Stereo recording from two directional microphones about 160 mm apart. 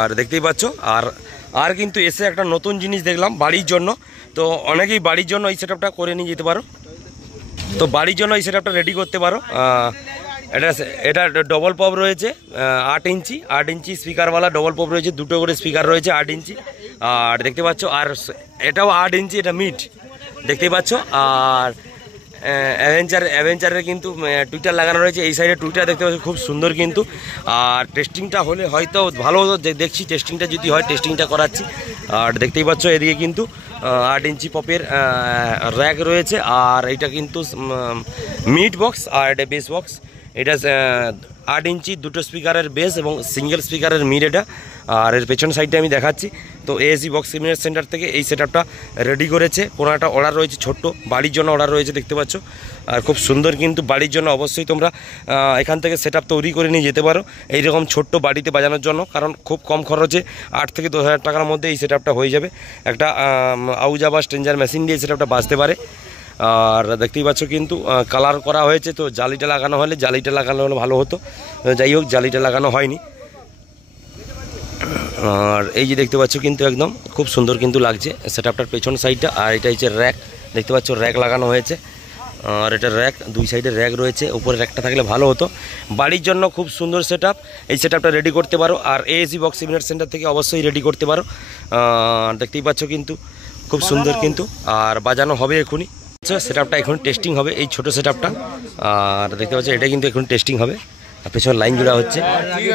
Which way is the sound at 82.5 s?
5° right (ahead or behind).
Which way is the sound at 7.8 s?
Centre (ahead or behind).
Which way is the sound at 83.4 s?
20° right (ahead or behind).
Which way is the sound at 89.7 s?
25° left (ahead or behind).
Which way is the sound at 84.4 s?
5° right (ahead or behind).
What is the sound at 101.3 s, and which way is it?
Speech, 15° right (ahead or behind).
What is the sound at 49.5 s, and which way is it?
Speech, centre (ahead or behind).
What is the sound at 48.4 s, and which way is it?
Speech, 10° left (ahead or behind).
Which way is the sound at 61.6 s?
5° right (ahead or behind).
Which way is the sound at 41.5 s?
5° left (ahead or behind).